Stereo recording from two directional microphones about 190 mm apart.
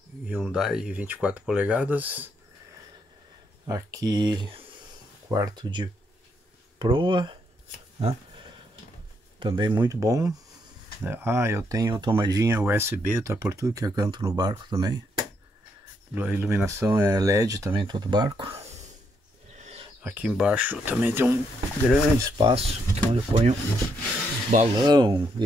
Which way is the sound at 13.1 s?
15° right (ahead or behind).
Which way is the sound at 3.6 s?
15° right (ahead or behind).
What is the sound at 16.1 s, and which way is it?
Speech, 10° right (ahead or behind).